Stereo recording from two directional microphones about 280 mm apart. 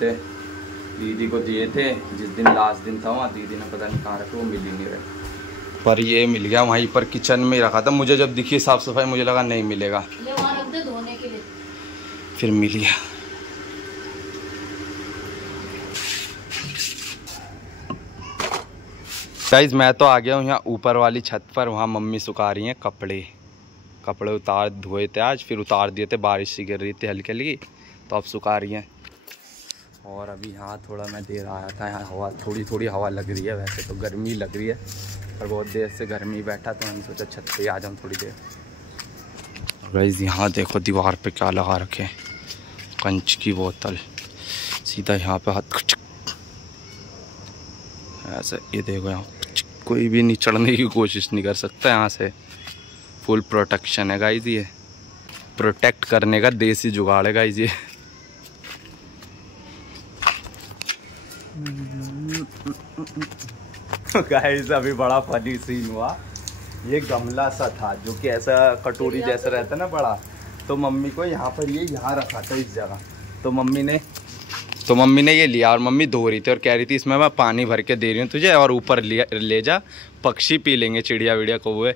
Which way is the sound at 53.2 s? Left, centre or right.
Centre.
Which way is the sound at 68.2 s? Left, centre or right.
Centre.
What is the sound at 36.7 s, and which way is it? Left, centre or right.
Speech, centre.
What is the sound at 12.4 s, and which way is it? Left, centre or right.
Speech, centre.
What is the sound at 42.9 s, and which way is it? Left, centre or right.
Rub, centre.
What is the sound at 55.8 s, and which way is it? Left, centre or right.
Speech, left.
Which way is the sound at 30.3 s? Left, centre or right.
Centre.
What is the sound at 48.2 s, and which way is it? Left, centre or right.
Speech, centre.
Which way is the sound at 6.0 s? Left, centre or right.
Centre.